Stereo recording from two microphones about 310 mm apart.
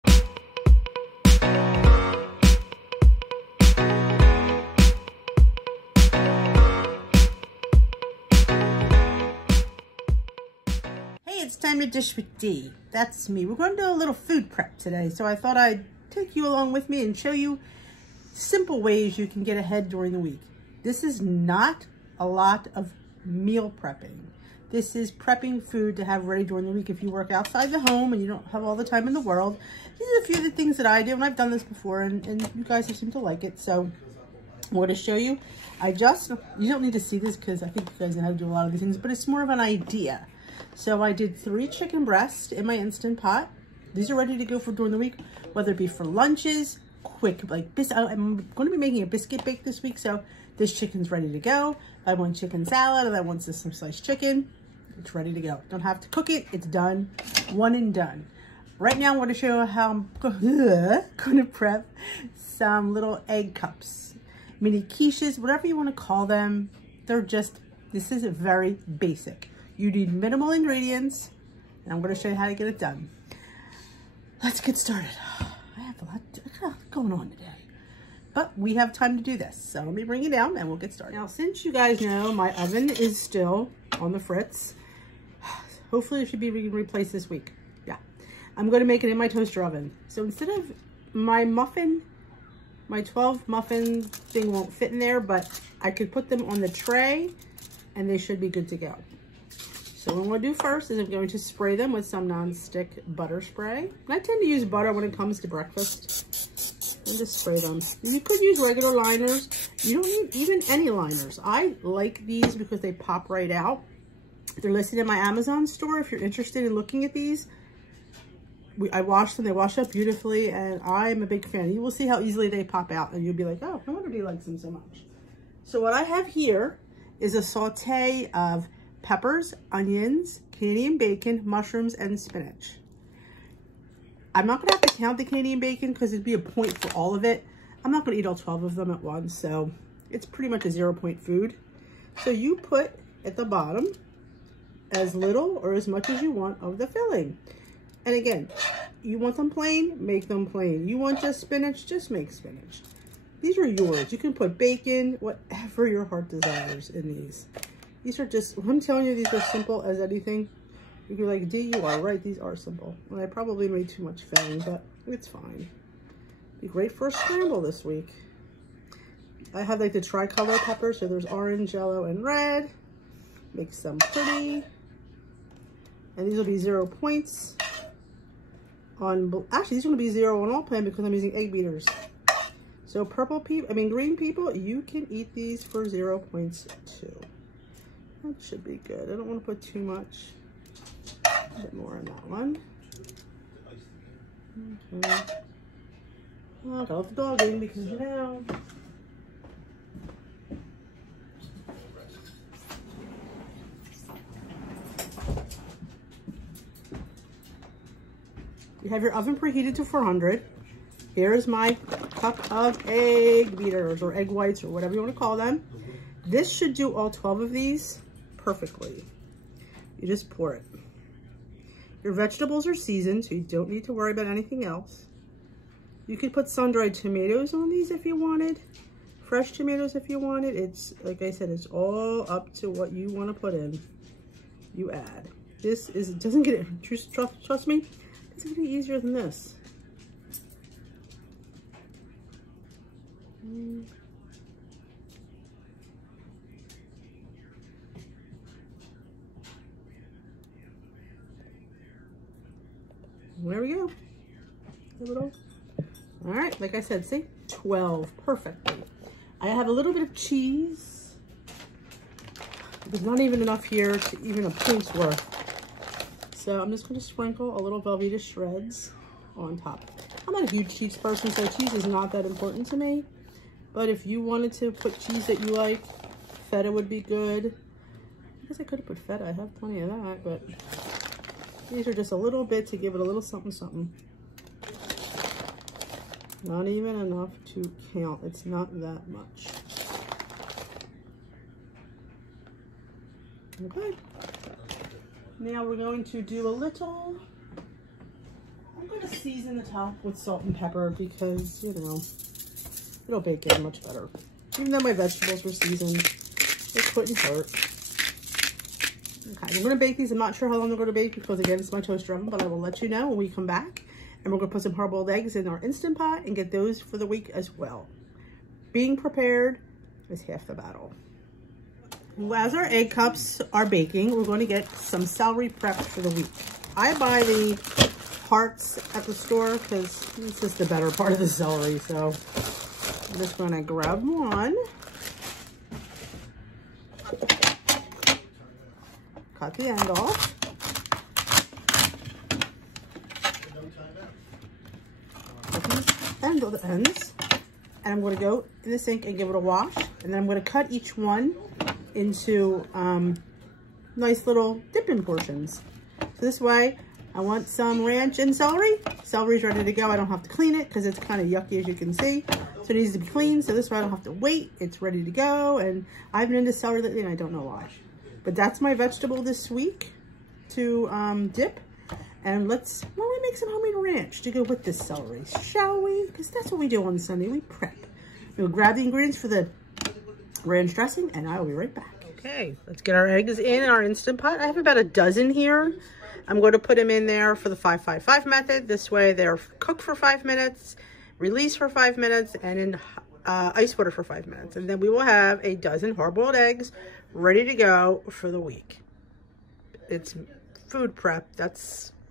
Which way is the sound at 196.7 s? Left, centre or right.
Centre.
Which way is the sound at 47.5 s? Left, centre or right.
Centre.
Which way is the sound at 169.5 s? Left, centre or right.
Centre.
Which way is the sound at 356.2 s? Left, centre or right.
Centre.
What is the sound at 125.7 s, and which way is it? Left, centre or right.
Speech, centre.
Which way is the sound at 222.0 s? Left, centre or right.
Centre.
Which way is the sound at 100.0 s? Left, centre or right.
Centre.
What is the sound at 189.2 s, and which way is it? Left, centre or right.
Speech, centre.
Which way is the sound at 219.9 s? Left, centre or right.
Centre.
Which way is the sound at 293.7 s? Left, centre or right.
Centre.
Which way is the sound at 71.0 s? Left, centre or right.
Centre.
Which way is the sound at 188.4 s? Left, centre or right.
Centre.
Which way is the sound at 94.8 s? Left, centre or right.
Centre.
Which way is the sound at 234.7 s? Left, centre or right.
Centre.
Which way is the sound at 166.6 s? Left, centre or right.
Centre.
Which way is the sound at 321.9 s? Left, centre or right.
Centre.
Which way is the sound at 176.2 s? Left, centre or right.
Centre.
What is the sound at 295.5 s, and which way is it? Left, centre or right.
Speech, centre.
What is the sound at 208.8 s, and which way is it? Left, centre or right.
Speech, centre.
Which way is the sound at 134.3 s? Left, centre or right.
Centre.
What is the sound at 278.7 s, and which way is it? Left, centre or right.
Speech, centre.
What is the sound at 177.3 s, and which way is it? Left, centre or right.
Dishes, centre.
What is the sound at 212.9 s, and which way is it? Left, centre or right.
Speech, centre.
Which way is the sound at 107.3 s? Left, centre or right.
Centre.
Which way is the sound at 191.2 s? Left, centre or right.
Centre.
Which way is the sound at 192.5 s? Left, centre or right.
Centre.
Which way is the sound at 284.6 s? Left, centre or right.
Centre.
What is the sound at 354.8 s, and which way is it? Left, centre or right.
Speech, centre.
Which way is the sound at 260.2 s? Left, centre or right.
Centre.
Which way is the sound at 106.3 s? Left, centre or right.
Centre.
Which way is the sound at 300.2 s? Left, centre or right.
Centre.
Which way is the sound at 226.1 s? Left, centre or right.
Centre.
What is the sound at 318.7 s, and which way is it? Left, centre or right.
Speech, centre.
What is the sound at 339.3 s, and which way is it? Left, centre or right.
Shuffling cards, centre.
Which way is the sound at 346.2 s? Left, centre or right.
Centre.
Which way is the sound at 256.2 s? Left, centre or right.
Centre.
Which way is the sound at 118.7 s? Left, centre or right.
Centre.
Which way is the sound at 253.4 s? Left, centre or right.
Centre.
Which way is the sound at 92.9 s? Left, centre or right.
Centre.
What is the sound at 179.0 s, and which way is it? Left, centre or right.
Speech, centre.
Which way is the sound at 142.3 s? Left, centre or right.
Centre.